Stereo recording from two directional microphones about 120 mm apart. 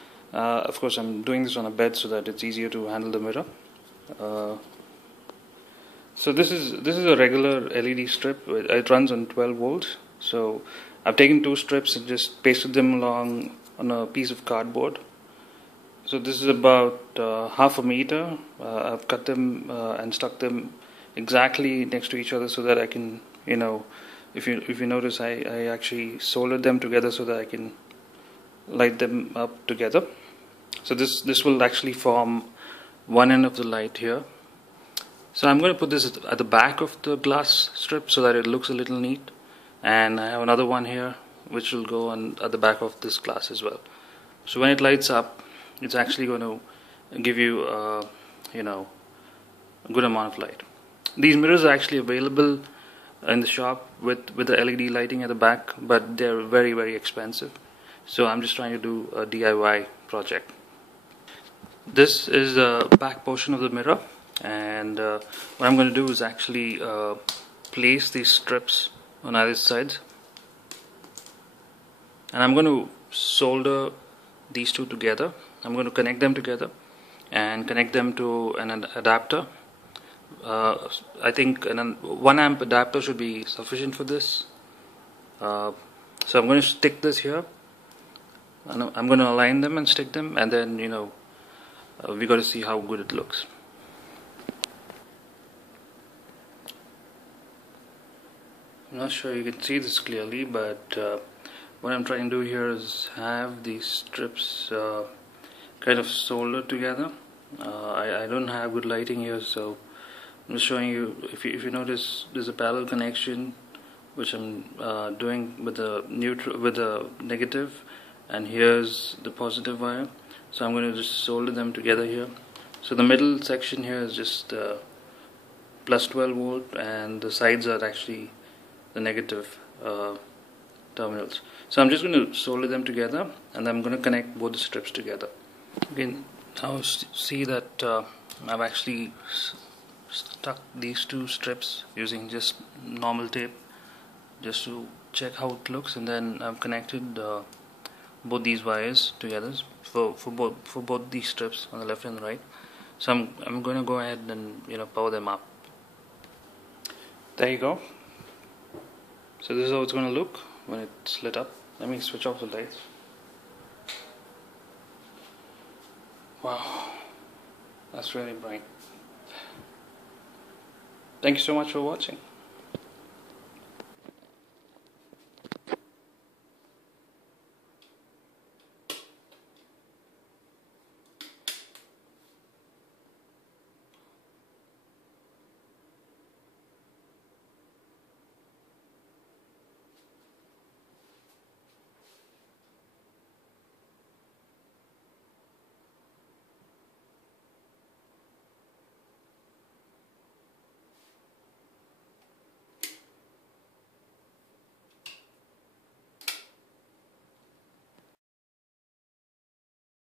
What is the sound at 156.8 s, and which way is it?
Tick-tock, 10° right (ahead or behind).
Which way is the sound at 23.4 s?
15° right (ahead or behind).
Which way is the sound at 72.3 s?
20° right (ahead or behind).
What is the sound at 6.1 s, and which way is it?
A man's voice, 15° right (ahead or behind).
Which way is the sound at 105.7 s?
10° left (ahead or behind).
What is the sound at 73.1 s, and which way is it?
Speech, centre (ahead or behind).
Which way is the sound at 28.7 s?
Centre (ahead or behind).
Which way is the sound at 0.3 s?
Centre (ahead or behind).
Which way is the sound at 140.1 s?
5° right (ahead or behind).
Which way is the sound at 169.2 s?
10° right (ahead or behind).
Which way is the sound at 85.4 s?
20° right (ahead or behind).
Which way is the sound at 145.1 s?
10° right (ahead or behind).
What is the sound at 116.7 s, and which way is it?
A man's voice, 10° left (ahead or behind).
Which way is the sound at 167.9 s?
5° right (ahead or behind).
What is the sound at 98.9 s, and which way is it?
Speech, 5° right (ahead or behind).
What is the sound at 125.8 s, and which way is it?
Speech, centre (ahead or behind).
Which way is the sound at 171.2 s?
10° right (ahead or behind).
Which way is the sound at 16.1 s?
10° right (ahead or behind).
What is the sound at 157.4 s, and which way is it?
Speech, 10° right (ahead or behind).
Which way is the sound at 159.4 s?
10° right (ahead or behind).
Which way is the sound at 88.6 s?
20° right (ahead or behind).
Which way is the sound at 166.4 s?
10° right (ahead or behind).